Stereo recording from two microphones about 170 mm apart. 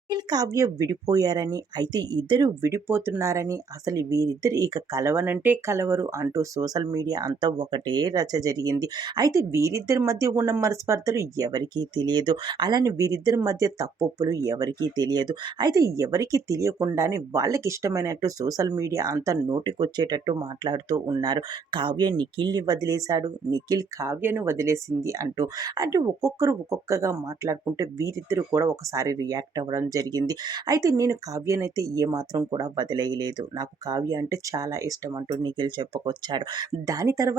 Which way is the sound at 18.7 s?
20° right (ahead or behind).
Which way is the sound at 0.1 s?
25° right (ahead or behind).